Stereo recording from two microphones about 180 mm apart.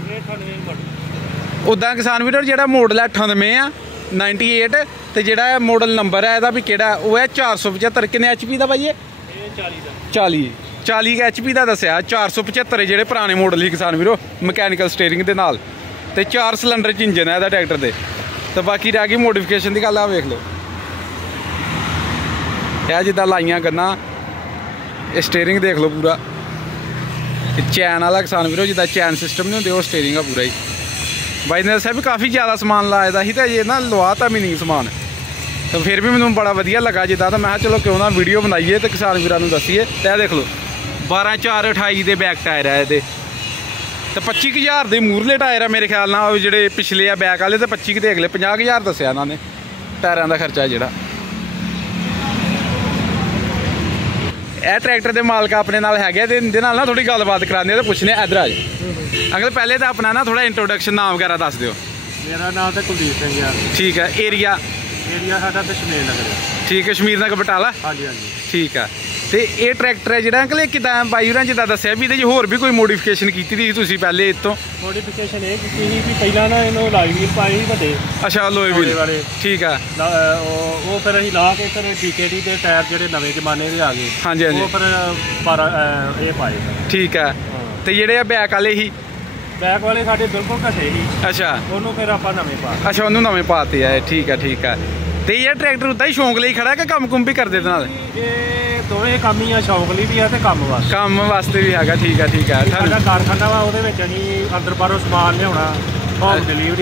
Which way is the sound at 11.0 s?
15° right (ahead or behind).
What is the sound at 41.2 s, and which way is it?
A man's voice, centre (ahead or behind).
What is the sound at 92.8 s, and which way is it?
Speech, 15° right (ahead or behind).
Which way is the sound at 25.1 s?
5° right (ahead or behind).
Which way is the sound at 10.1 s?
35° right (ahead or behind).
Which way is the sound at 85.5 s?
25° right (ahead or behind).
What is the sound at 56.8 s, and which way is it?
Speech, 5° right (ahead or behind).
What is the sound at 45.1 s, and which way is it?
Speech, 40° right (ahead or behind).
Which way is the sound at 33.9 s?
15° left (ahead or behind).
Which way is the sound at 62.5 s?
15° right (ahead or behind).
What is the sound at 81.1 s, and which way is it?
Speech, 35° right (ahead or behind).